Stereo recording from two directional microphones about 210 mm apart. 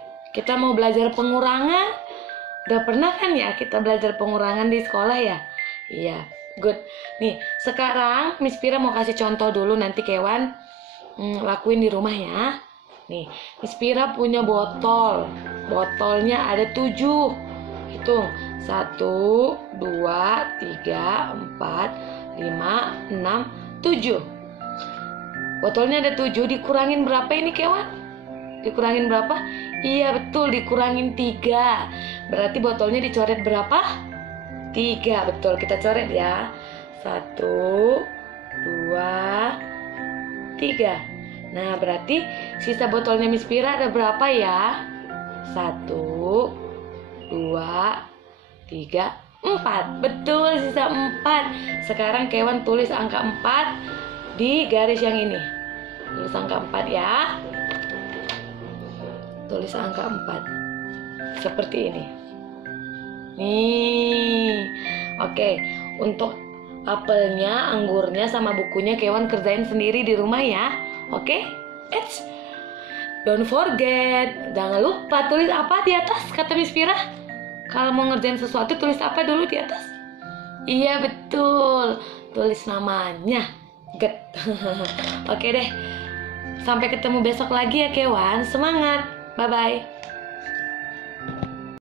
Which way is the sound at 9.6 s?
45° right (ahead or behind).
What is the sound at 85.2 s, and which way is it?
A woman's voice, 45° right (ahead or behind).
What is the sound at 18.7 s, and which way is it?
Speech, 40° right (ahead or behind).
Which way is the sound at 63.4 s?
25° right (ahead or behind).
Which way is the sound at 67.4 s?
35° right (ahead or behind).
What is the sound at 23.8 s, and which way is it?
A woman's voice, 50° right (ahead or behind).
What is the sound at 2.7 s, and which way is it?
Speech, 50° right (ahead or behind).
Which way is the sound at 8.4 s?
45° right (ahead or behind).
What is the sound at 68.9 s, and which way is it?
A woman's voice, 35° right (ahead or behind).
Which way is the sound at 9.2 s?
25° right (ahead or behind).